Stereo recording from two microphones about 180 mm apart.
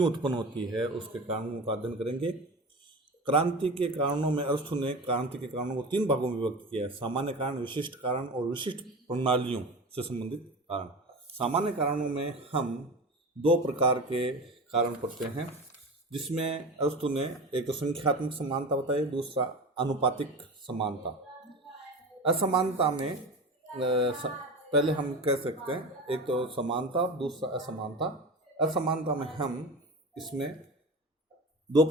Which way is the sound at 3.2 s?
30° right (ahead or behind).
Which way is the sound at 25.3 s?
30° right (ahead or behind).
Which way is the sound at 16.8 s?
30° right (ahead or behind).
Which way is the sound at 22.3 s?
30° right (ahead or behind).